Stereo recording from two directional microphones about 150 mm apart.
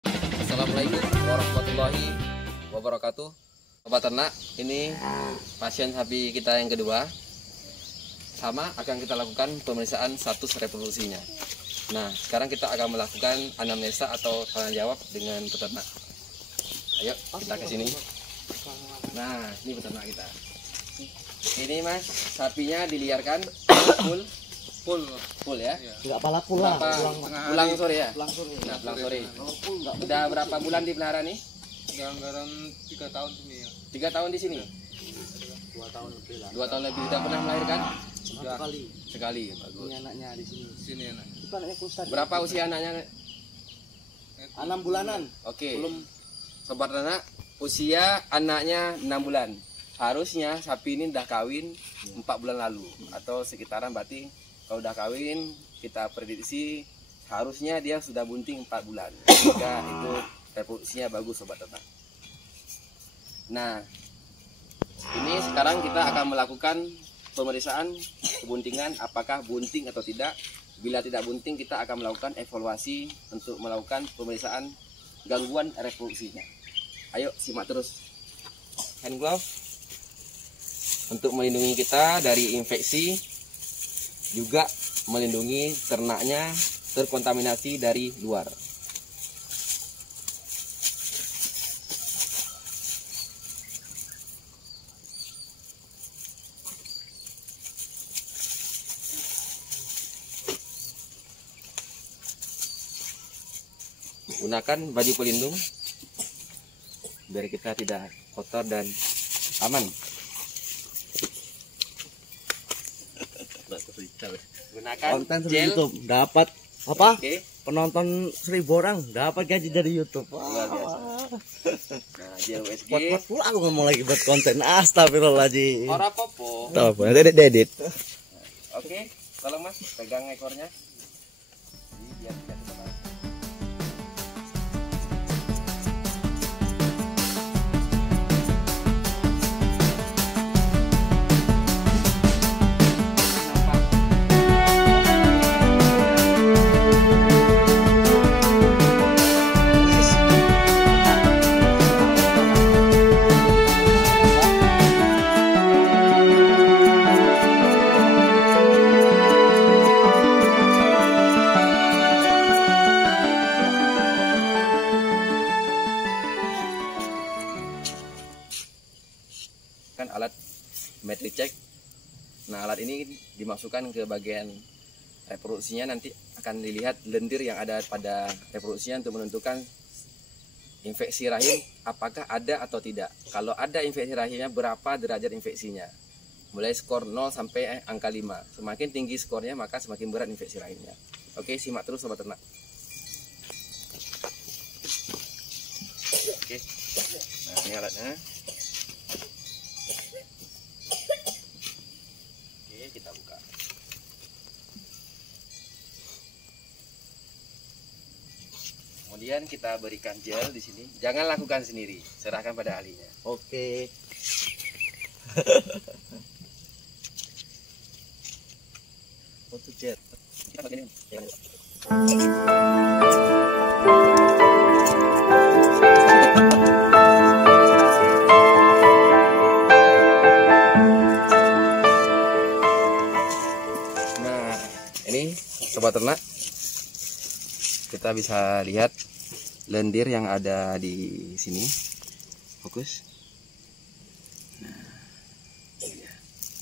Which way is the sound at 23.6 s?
Centre (ahead or behind).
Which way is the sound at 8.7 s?
10° right (ahead or behind).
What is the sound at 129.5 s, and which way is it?
Speech, 10° left (ahead or behind).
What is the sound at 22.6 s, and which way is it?
Speech, 10° left (ahead or behind).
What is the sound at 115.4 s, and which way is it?
Speech, centre (ahead or behind).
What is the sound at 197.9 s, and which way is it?
Speech, 15° left (ahead or behind).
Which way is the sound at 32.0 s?
10° right (ahead or behind).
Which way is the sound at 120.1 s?
20° right (ahead or behind).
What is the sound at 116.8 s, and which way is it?
Speech, 35° left (ahead or behind).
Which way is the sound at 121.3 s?
90° right.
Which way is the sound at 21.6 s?
15° left (ahead or behind).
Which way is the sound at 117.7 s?
15° left (ahead or behind).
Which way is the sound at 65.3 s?
10° left (ahead or behind).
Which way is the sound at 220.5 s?
15° left (ahead or behind).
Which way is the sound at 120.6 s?
35° right (ahead or behind).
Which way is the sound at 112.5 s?
10° left (ahead or behind).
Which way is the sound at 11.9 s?
10° right (ahead or behind).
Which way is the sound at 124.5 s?
50° right (ahead or behind).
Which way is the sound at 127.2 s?
20° right (ahead or behind).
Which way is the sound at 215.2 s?
5° left (ahead or behind).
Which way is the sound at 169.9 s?
5° left (ahead or behind).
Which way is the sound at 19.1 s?
Centre (ahead or behind).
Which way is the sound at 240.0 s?
15° left (ahead or behind).